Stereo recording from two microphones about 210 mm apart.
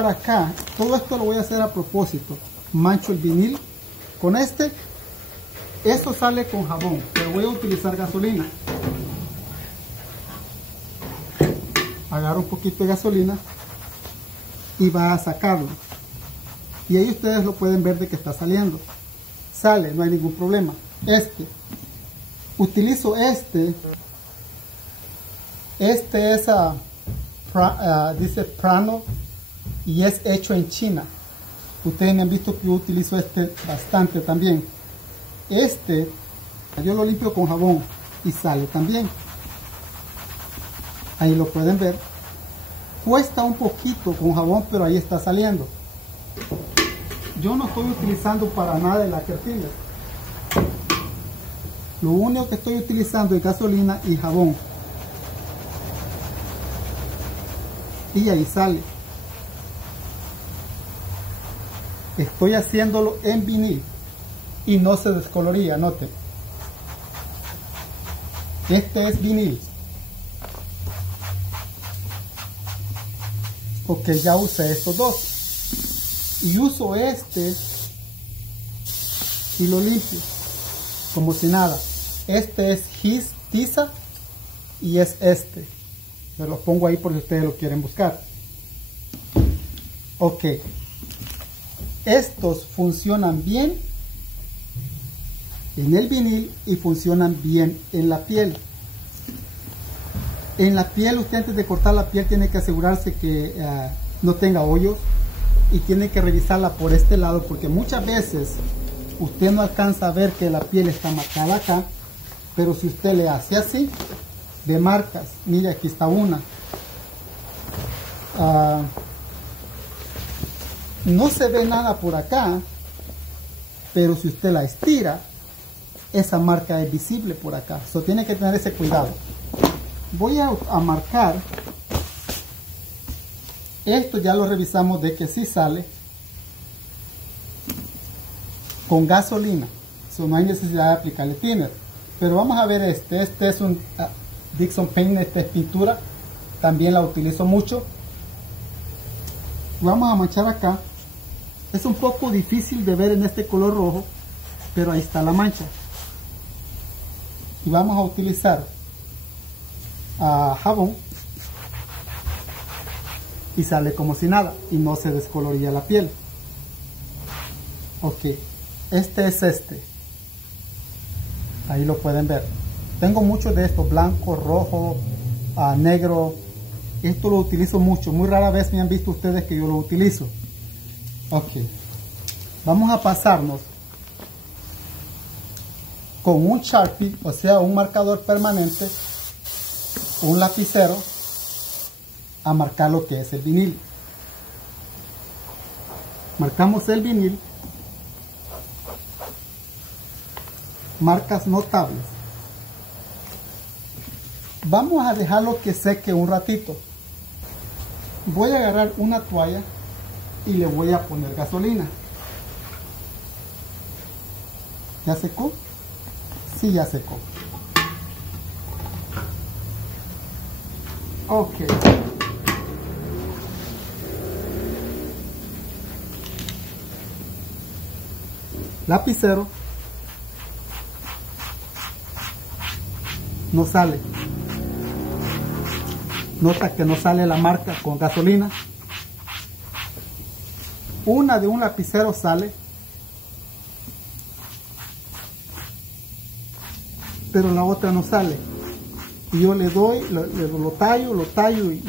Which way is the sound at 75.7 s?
20° right (ahead or behind).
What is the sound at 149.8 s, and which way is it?
Speech, 25° right (ahead or behind).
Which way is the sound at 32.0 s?
20° right (ahead or behind).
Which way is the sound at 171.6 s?
15° right (ahead or behind).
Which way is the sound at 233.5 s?
10° right (ahead or behind).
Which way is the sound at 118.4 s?
20° right (ahead or behind).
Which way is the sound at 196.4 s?
10° right (ahead or behind).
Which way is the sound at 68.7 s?
25° right (ahead or behind).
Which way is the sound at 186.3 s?
20° right (ahead or behind).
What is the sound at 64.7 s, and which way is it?
Speech, 30° right (ahead or behind).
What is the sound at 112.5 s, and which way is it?
Speech, 20° right (ahead or behind).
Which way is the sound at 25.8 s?
20° right (ahead or behind).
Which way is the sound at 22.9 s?
20° right (ahead or behind).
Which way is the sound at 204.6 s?
20° right (ahead or behind).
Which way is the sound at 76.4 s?
25° right (ahead or behind).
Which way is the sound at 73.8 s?
20° right (ahead or behind).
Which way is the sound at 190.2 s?
20° right (ahead or behind).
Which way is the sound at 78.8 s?
20° left (ahead or behind).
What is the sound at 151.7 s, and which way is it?
Speech, 10° right (ahead or behind).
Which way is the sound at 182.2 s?
15° right (ahead or behind).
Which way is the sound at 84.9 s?
15° right (ahead or behind).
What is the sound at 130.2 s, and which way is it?
Speech, 15° right (ahead or behind).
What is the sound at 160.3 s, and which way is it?
Speech, 15° right (ahead or behind).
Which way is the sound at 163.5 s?
10° right (ahead or behind).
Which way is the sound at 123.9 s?
15° right (ahead or behind).